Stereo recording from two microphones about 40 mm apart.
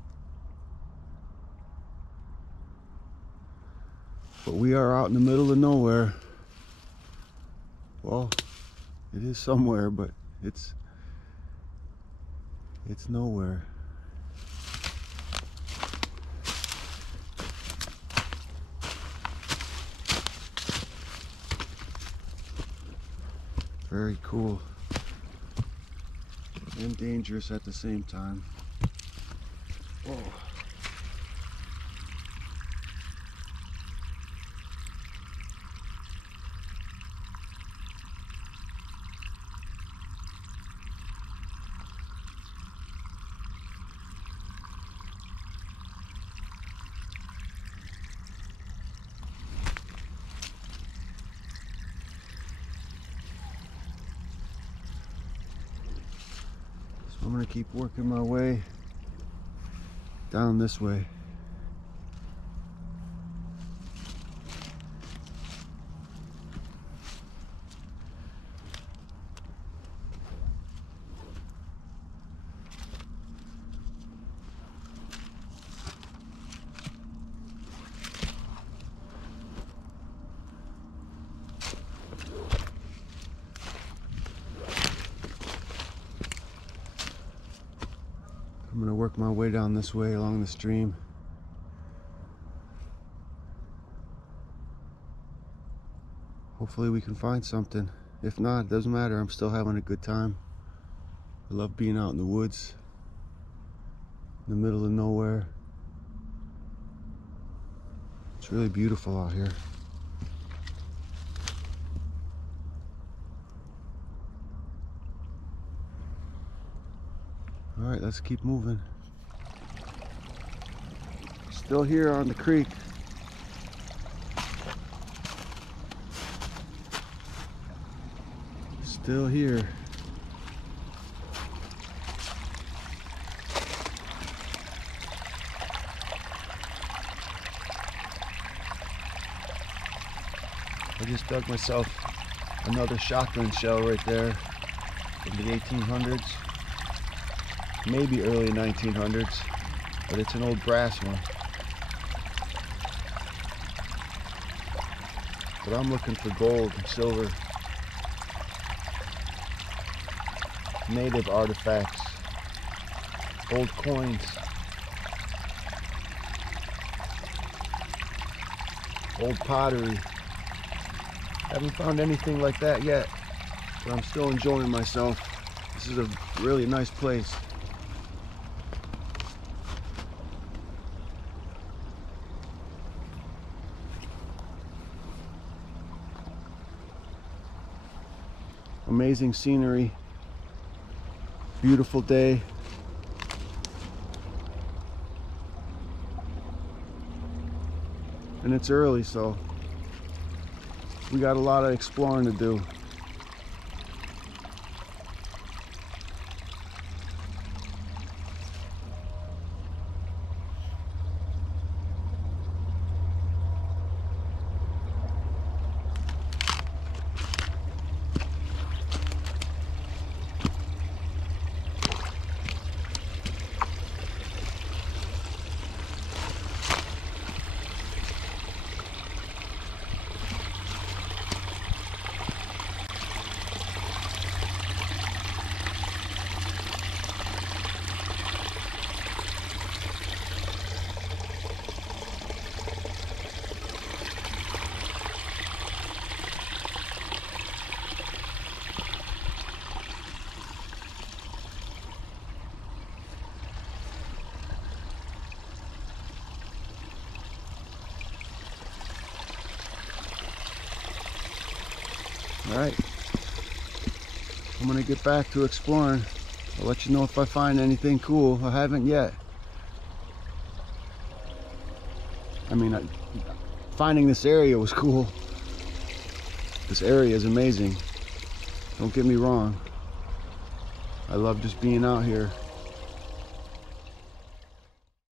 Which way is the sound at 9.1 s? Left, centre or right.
Left.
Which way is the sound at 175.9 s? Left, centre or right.
Centre.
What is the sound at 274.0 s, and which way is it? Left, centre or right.
Pour, left.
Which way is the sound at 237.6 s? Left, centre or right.
Right.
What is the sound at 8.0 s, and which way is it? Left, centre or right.
Speech, left.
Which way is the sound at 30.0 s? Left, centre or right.
Centre.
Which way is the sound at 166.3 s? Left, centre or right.
Centre.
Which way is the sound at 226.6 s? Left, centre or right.
Centre.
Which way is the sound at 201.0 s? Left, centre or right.
Centre.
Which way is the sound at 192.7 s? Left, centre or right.
Centre.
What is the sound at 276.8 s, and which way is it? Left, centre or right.
Speech, centre.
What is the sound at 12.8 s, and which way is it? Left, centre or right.
Speech, left.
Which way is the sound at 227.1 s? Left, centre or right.
Right.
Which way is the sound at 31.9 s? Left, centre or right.
Right.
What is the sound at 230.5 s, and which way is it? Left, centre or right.
Trickle, right.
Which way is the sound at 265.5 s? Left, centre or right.
Centre.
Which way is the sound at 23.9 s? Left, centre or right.
Centre.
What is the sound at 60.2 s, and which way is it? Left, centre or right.
Speech, left.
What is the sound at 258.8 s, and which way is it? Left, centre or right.
Trickle, centre.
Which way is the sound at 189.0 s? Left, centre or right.
Left.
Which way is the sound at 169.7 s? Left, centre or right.
Centre.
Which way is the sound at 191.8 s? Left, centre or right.
Centre.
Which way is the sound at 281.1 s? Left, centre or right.
Centre.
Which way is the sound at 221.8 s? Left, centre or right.
Centre.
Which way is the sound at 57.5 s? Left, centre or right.
Centre.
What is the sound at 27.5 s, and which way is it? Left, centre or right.
Speech, centre.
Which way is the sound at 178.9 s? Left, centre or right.
Centre.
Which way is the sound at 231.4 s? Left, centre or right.
Right.